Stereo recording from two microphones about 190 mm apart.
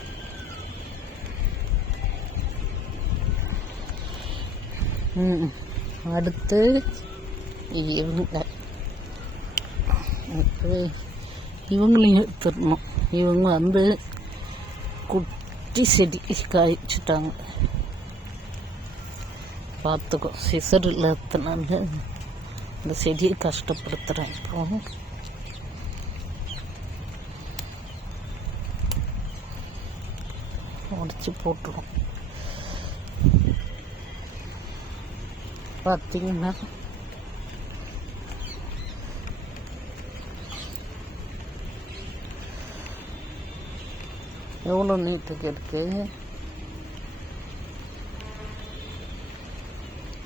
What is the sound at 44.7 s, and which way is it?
Speech, 5° right (ahead or behind).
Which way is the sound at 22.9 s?
30° right (ahead or behind).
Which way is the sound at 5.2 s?
15° right (ahead or behind).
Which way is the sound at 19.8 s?
25° right (ahead or behind).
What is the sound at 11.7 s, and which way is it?
Speech, 25° right (ahead or behind).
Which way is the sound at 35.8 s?
10° right (ahead or behind).